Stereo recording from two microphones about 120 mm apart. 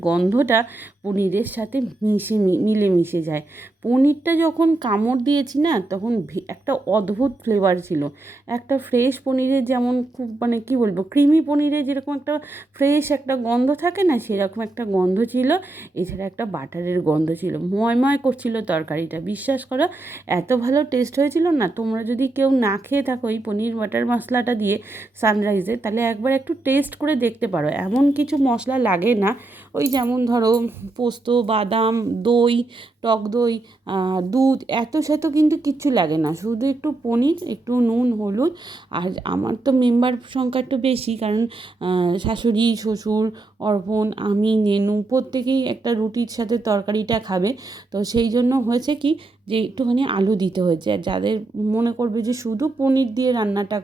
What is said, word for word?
গন্ধটা পনিরের সাথে মিশে মিলে মিশে যায়। পনিরটা যখন কামড় দিয়েছি না তখন একটা অদ্ভুত ফ্লেভার ছিল। একটা ফ্রেশ পনিরের যেমন খুব মানে কী বলবো ক্রিমি পনিরে যেরকম একটা ফ্রেশ একটা গন্ধ থাকে না, সেরকম একটা গন্ধ ছিল। এছাড়া একটা বাটারের গন্ধ ছিল, ময়ময় করছিল তরকারিটা। বিশ্বাস করো এত ভালো টেস্ট হয়েছিল না। তোমরা যদি কেউ না খেয়ে থাকো এই পনির বাটার মশলাটা দিয়ে সানরাইজে, তাহলে একবার একটু টেস্ট করে দেখতে পারো। এমন কিছু মশলা লাগে না, ওই যেমন ধরো পোস্ত, বাদাম, দই, টক দই, দুধ, এত শত কিন্তু কিচ্ছু লাগে না। শুধু একটু পনির, একটু নুন, হলুদ। আর আমার তো মেম্বার সংখ্যা একটু বেশি, কারণ শাশুড়ি, শ্বশুর, অর্পণ, আমি, নেনু প্রত্যেকেই একটা রুটির সাথে তরকারিটা খাবে। তো সেই জন্য হয়েছে কি যে একটুখানি আলু দিতে হয়েছে। আর যাদের মনে করবে যে শুধু পনির দিয়ে রান্নাটা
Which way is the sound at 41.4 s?
45° right (ahead or behind).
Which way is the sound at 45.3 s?
35° right (ahead or behind).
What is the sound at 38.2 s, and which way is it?
A woman's voice, 30° right (ahead or behind).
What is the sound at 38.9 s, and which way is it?
A woman's voice, 40° right (ahead or behind).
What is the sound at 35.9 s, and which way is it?
A woman's voice, 35° right (ahead or behind).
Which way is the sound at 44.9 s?
25° right (ahead or behind).